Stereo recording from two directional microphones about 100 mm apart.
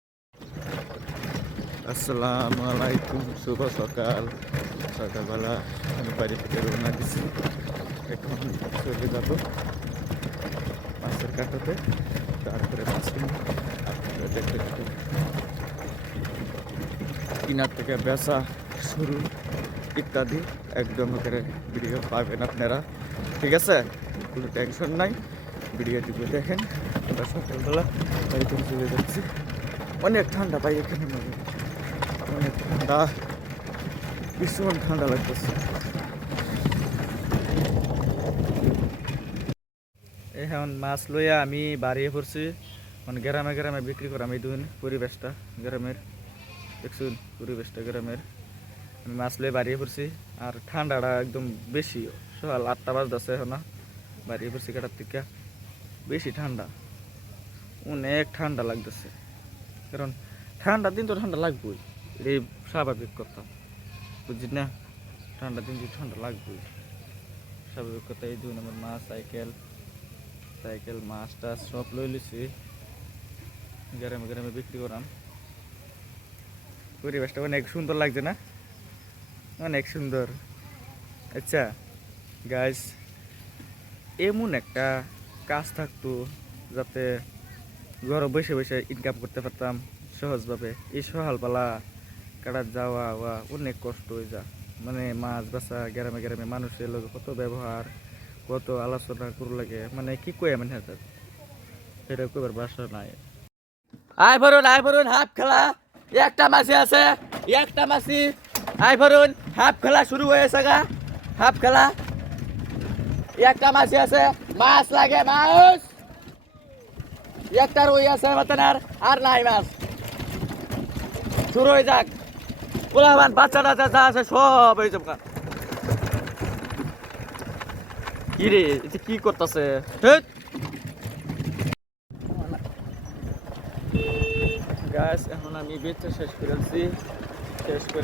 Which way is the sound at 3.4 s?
45° right (ahead or behind).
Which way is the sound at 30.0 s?
30° right (ahead or behind).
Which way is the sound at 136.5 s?
15° right (ahead or behind).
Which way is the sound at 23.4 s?
40° right (ahead or behind).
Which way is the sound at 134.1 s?
Centre (ahead or behind).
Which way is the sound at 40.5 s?
20° right (ahead or behind).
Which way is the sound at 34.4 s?
30° right (ahead or behind).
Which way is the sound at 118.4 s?
20° right (ahead or behind).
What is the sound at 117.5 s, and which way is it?
Speech, 40° right (ahead or behind).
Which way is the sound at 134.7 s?
15° right (ahead or behind).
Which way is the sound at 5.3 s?
40° right (ahead or behind).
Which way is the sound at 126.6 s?
10° left (ahead or behind).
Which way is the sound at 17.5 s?
40° right (ahead or behind).